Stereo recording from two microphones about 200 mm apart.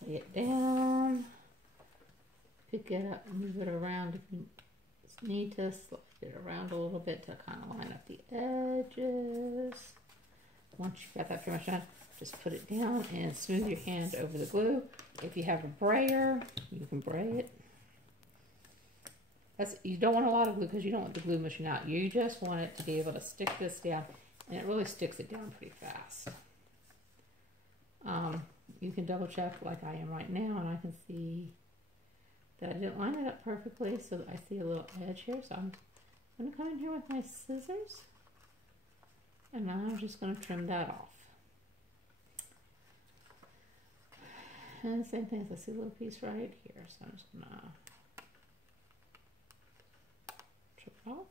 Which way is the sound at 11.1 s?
40° right (ahead or behind).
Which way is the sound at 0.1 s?
35° right (ahead or behind).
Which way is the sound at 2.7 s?
35° right (ahead or behind).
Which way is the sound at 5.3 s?
35° right (ahead or behind).